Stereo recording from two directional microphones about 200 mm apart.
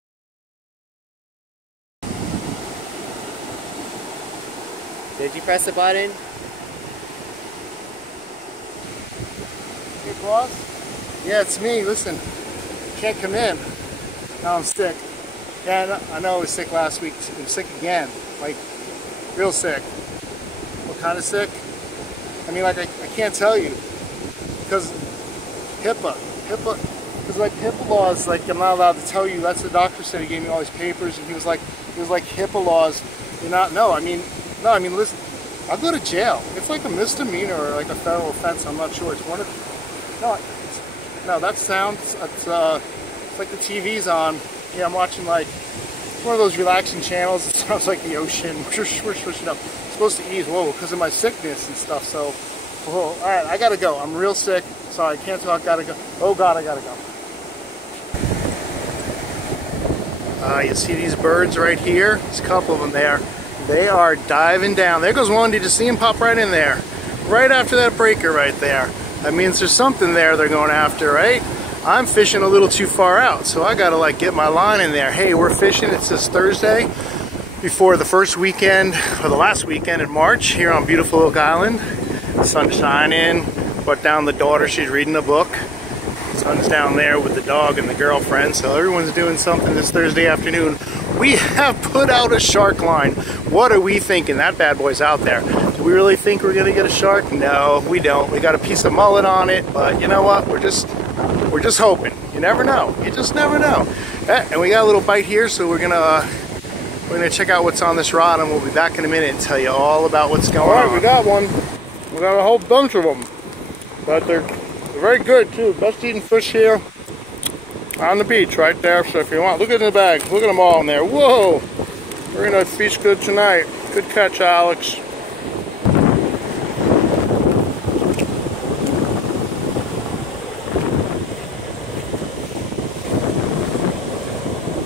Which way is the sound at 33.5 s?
5° left (ahead or behind).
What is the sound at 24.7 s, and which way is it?
Speech, 5° right (ahead or behind).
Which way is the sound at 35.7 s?
Centre (ahead or behind).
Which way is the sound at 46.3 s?
5° left (ahead or behind).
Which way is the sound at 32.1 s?
5° left (ahead or behind).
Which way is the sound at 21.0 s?
Centre (ahead or behind).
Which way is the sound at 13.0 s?
Centre (ahead or behind).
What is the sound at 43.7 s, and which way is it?
Speech, 5° left (ahead or behind).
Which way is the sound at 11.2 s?
Centre (ahead or behind).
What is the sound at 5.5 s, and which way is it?
Speech, 45° right (ahead or behind).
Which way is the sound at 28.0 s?
10° right (ahead or behind).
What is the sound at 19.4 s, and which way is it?
Speech, centre (ahead or behind).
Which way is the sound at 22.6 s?
Centre (ahead or behind).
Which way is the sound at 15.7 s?
5° right (ahead or behind).